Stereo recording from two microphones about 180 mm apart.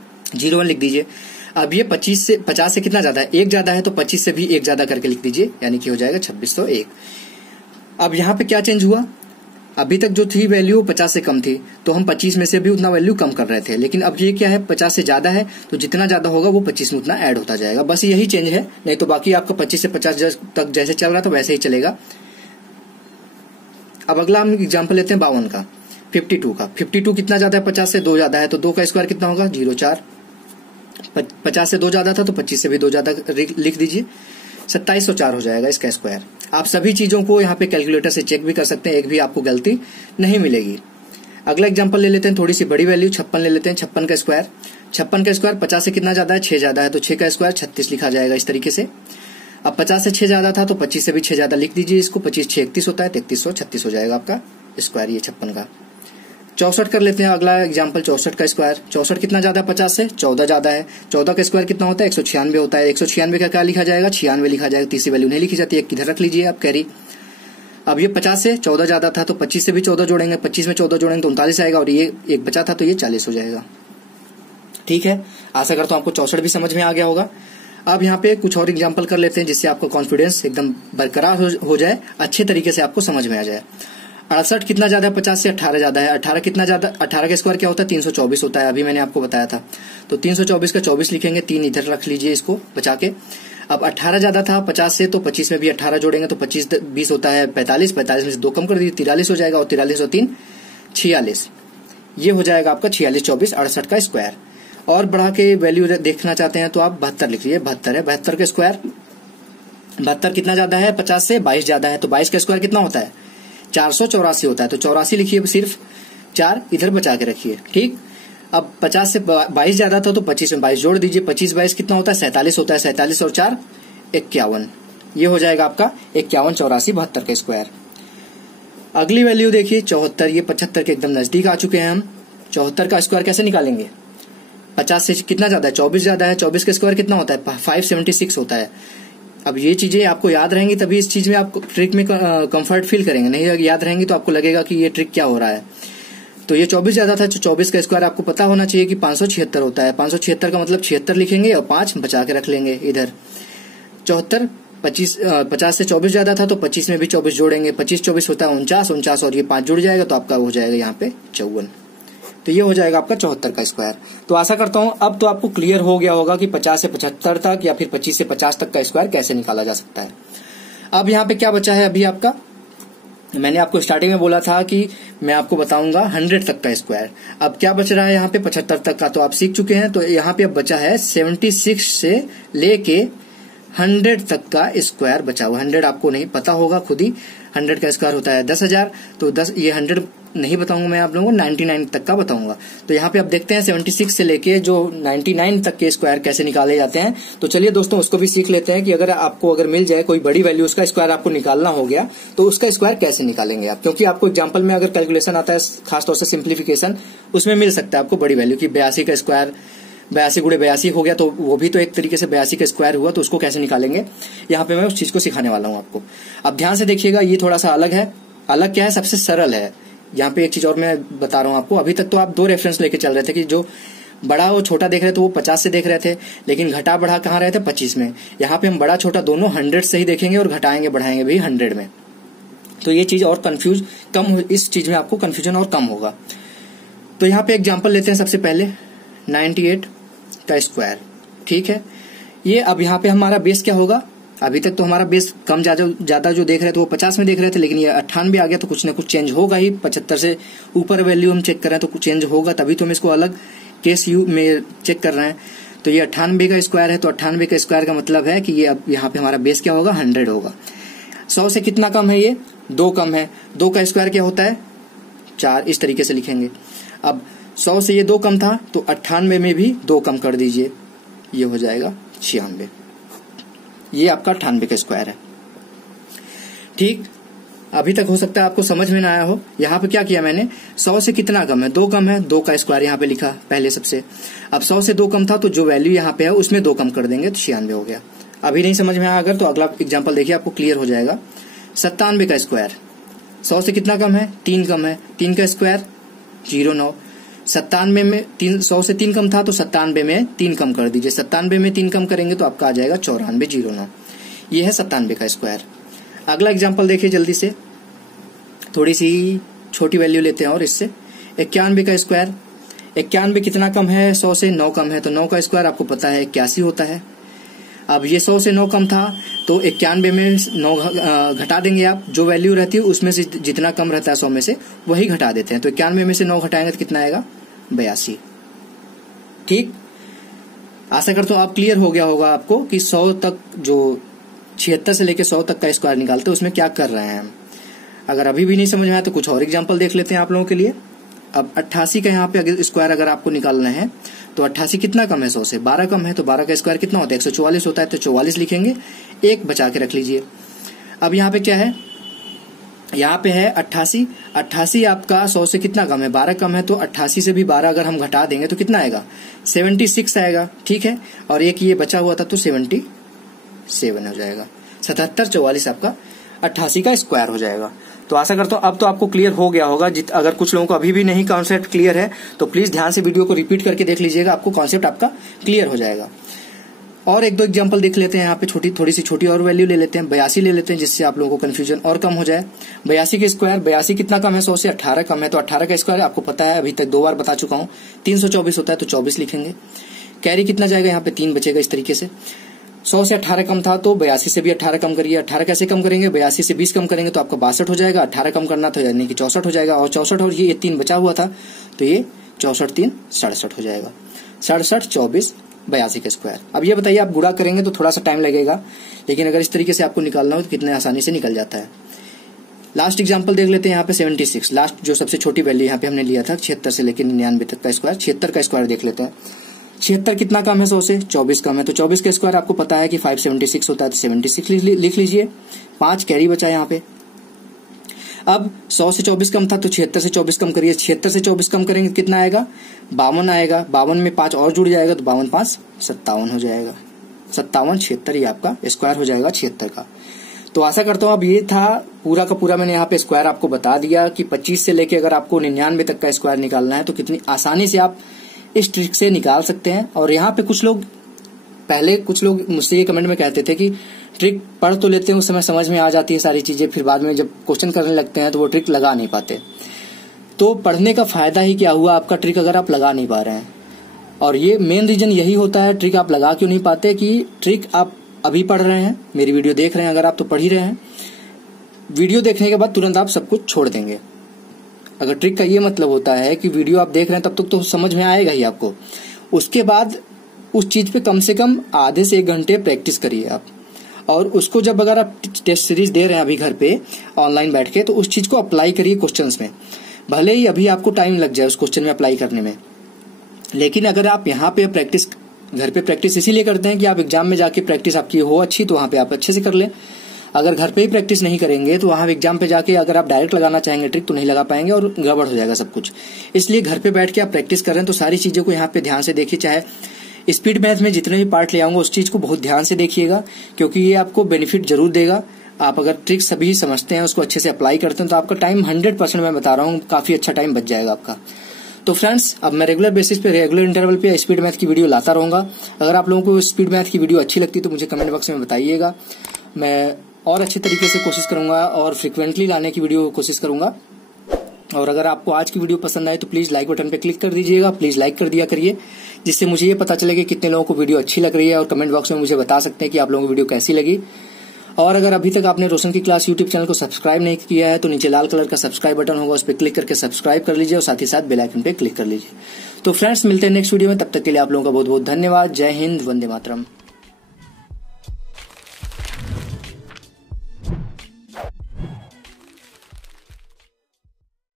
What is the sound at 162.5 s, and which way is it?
Speech, 45° left (ahead or behind).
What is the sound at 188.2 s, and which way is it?
Speech, 50° left (ahead or behind).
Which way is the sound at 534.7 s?
35° left (ahead or behind).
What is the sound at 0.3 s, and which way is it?
Speech, 50° left (ahead or behind).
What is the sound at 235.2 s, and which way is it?
A man's voice, 35° left (ahead or behind).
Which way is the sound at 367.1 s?
20° left (ahead or behind).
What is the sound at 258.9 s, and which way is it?
Speech, 50° left (ahead or behind).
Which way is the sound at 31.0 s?
50° left (ahead or behind).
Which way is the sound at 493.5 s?
35° left (ahead or behind).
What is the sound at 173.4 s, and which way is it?
Speech, 40° left (ahead or behind).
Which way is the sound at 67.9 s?
50° left (ahead or behind).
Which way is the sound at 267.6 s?
40° left (ahead or behind).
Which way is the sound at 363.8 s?
45° left (ahead or behind).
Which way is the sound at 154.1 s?
50° left (ahead or behind).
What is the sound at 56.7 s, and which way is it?
Speech, 50° left (ahead or behind).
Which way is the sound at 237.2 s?
45° left (ahead or behind).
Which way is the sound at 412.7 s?
40° left (ahead or behind).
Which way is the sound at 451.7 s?
25° left (ahead or behind).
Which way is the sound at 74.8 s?
35° left (ahead or behind).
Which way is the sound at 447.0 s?
35° left (ahead or behind).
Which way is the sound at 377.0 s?
45° left (ahead or behind).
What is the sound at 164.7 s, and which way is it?
Speech, 30° left (ahead or behind).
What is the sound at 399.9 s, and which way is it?
Speech, 35° left (ahead or behind).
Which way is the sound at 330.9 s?
45° left (ahead or behind).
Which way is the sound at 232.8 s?
35° left (ahead or behind).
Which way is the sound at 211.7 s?
40° left (ahead or behind).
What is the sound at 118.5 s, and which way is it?
Speech, 45° left (ahead or behind).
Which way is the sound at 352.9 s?
40° left (ahead or behind).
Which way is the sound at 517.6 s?
35° left (ahead or behind).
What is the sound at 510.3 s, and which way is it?
Speech, 35° left (ahead or behind).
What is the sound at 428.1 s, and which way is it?
Speech, 35° left (ahead or behind).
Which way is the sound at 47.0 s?
45° left (ahead or behind).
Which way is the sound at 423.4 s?
35° left (ahead or behind).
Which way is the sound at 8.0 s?
40° left (ahead or behind).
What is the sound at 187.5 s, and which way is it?
Speech, 45° left (ahead or behind).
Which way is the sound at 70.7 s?
50° left (ahead or behind).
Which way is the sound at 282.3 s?
50° left (ahead or behind).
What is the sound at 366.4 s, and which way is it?
A woman's voice, 35° left (ahead or behind).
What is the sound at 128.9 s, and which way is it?
Speech, 45° left (ahead or behind).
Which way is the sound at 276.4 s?
45° left (ahead or behind).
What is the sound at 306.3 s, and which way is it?
Speech, 45° left (ahead or behind).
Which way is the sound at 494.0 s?
35° left (ahead or behind).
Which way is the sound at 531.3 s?
30° left (ahead or behind).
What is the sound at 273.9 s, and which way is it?
Speech, 35° left (ahead or behind).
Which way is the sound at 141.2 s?
45° left (ahead or behind).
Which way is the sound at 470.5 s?
35° left (ahead or behind).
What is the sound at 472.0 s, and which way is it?
Speech, 30° left (ahead or behind).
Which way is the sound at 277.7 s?
45° left (ahead or behind).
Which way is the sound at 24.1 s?
50° left (ahead or behind).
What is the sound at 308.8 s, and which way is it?
Speech, 45° left (ahead or behind).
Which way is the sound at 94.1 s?
45° left (ahead or behind).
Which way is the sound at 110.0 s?
40° left (ahead or behind).